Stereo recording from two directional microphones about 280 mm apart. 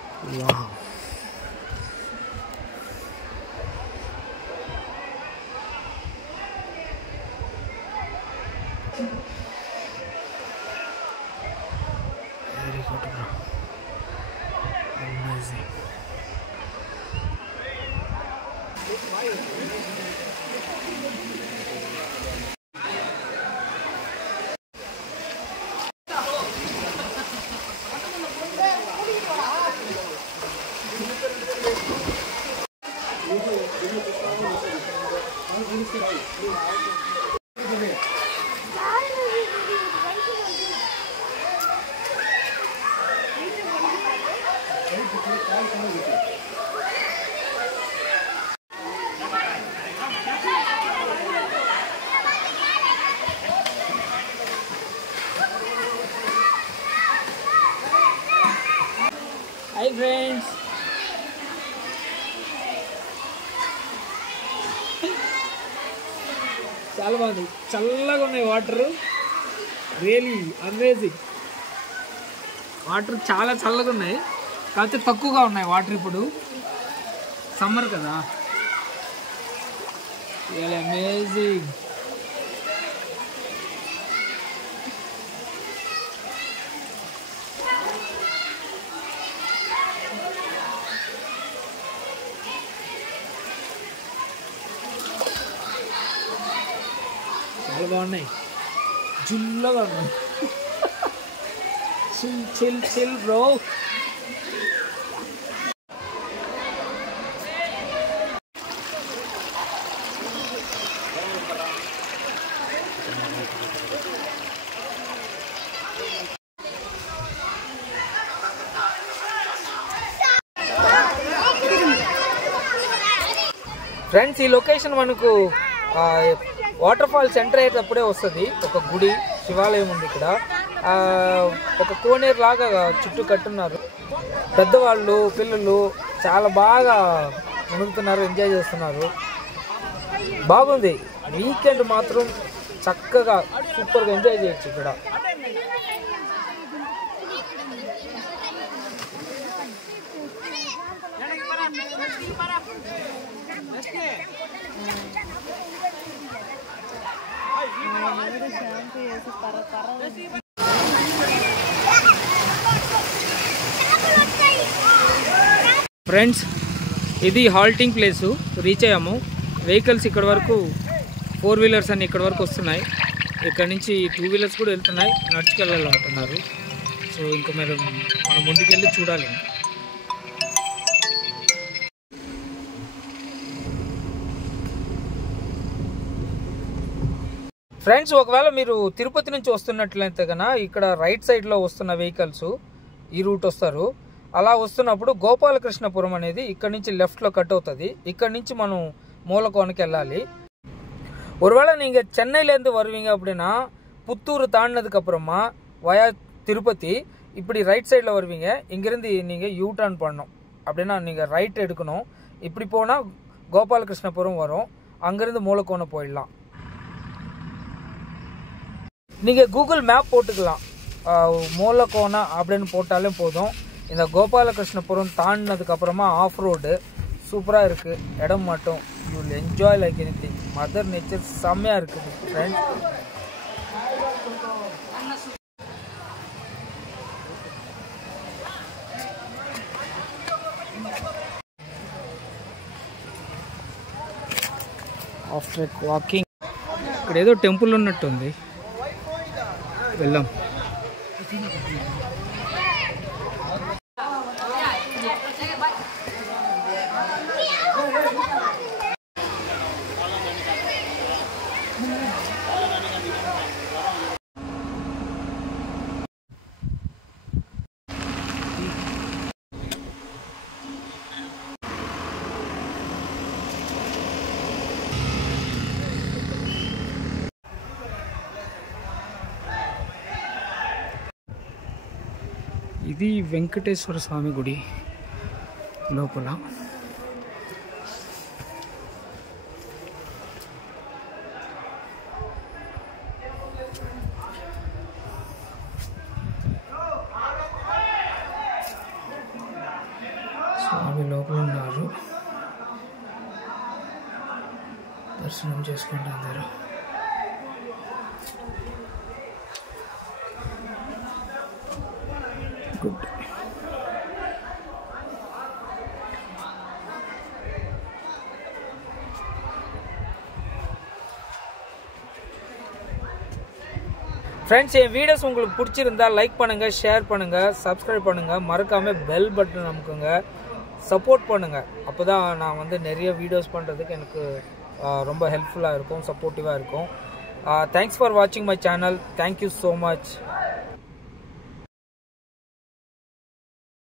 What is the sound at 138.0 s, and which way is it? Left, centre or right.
Speech, centre.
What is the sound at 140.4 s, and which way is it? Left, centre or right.
Speech, centre.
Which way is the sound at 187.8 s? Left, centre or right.
Centre.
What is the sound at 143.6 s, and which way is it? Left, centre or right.
Speech, centre.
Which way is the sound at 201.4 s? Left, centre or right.
Centre.